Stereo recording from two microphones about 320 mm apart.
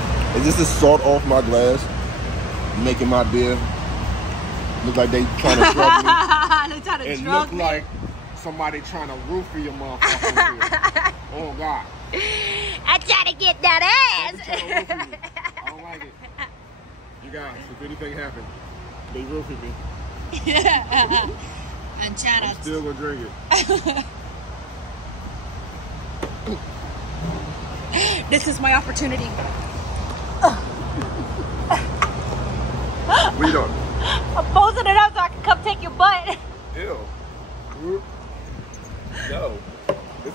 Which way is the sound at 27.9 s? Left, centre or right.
Right.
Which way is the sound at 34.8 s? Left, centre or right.
Centre.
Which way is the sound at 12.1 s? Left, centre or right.
Centre.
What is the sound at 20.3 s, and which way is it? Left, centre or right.
Speech, right.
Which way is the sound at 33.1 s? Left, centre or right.
Centre.